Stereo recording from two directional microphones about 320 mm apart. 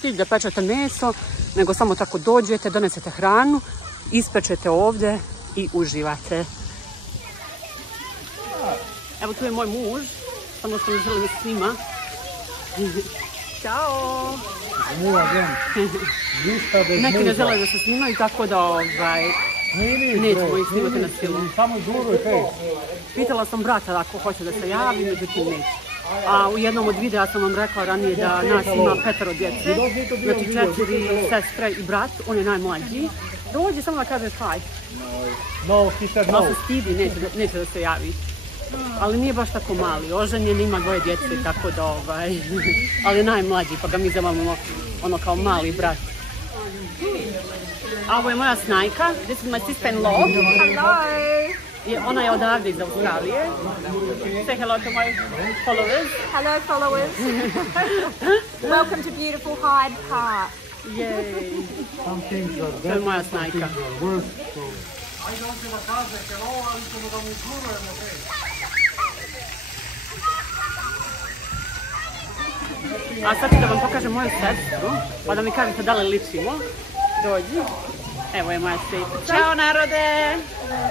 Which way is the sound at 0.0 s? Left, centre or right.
Centre.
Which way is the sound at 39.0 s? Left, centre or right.
Centre.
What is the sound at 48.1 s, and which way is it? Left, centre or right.
Speech, centre.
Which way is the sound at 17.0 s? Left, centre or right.
Centre.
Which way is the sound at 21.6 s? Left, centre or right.
Centre.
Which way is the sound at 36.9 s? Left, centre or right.
Centre.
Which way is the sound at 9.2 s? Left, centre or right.
Centre.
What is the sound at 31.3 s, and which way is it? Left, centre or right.
Speech, centre.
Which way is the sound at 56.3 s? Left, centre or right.
Centre.